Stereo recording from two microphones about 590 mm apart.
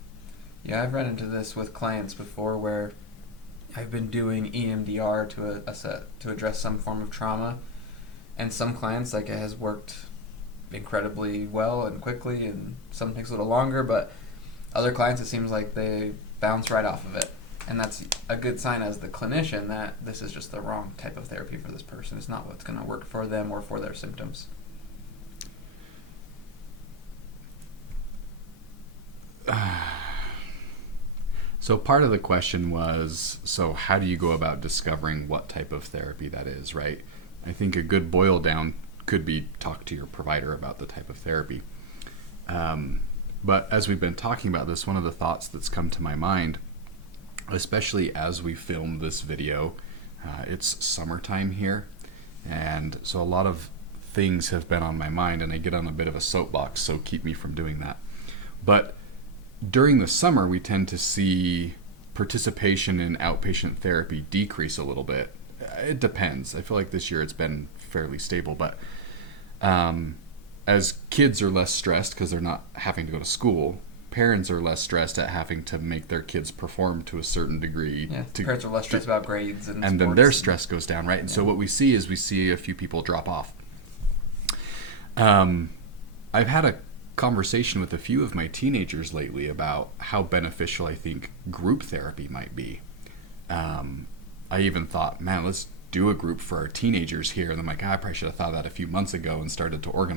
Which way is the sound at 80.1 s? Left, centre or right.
Right.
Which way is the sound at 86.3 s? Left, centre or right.
Right.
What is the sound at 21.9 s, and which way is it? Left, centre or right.
Speech, right.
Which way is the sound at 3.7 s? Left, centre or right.
Right.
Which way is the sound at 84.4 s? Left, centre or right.
Right.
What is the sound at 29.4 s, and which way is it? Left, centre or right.
Gasp, right.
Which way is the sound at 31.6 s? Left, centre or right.
Right.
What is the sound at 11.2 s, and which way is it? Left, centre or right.
Speech, right.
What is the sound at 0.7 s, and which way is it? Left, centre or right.
Speech, right.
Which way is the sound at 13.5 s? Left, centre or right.
Right.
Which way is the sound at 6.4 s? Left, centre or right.
Right.